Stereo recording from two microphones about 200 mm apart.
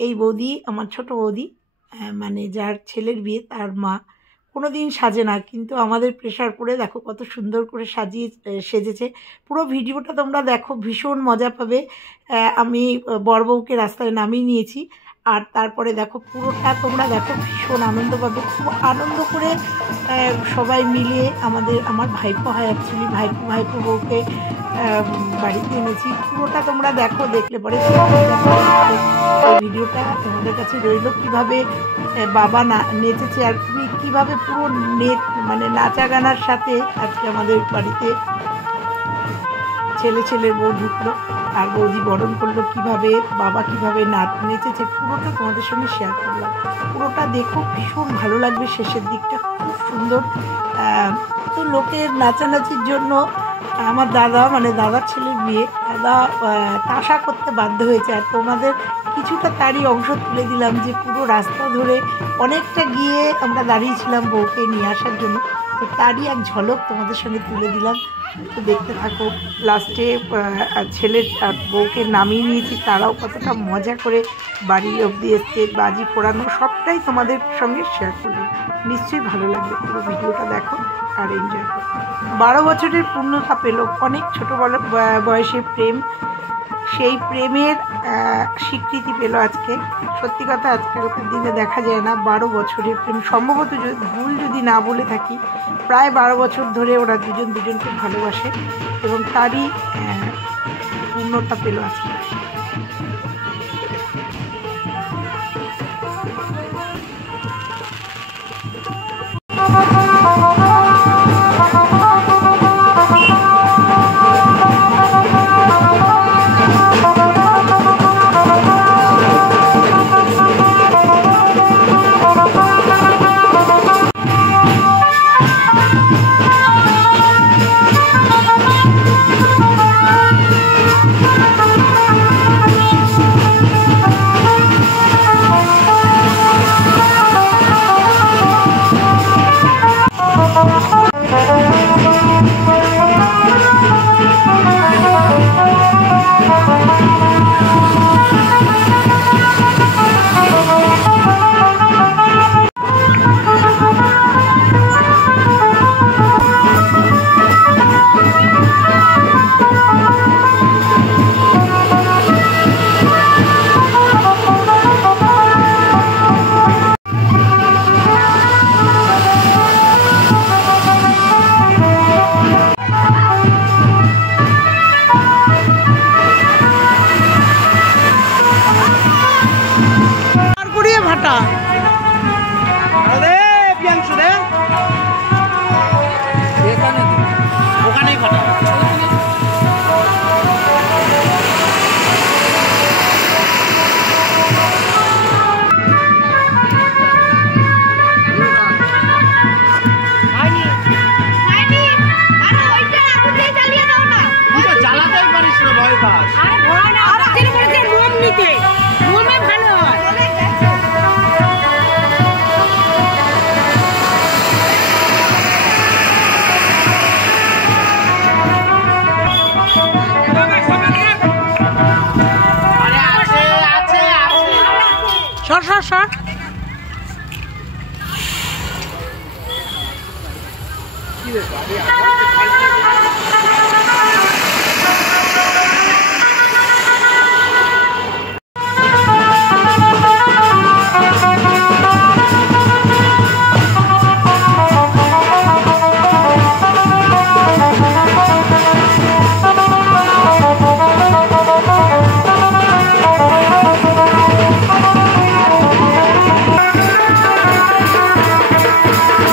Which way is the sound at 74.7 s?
15° right (ahead or behind).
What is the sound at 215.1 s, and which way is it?
Music, 20° right (ahead or behind).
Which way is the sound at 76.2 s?
15° right (ahead or behind).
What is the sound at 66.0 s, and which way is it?
Speech, 20° right (ahead or behind).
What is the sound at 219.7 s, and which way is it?
Music, 55° left (ahead or behind).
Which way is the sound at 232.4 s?
Centre (ahead or behind).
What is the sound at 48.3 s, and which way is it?
A woman's voice, 15° right (ahead or behind).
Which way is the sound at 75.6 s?
30° right (ahead or behind).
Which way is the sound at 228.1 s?
Centre (ahead or behind).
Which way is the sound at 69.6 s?
15° right (ahead or behind).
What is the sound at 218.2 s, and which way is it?
Music, 70° left (ahead or behind).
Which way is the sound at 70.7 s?
10° right (ahead or behind).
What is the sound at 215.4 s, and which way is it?
Music, 5° right (ahead or behind).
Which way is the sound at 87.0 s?
10° right (ahead or behind).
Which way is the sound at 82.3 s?
10° right (ahead or behind).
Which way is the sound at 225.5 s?
Centre (ahead or behind).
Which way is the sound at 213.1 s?
Centre (ahead or behind).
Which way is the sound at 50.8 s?
15° right (ahead or behind).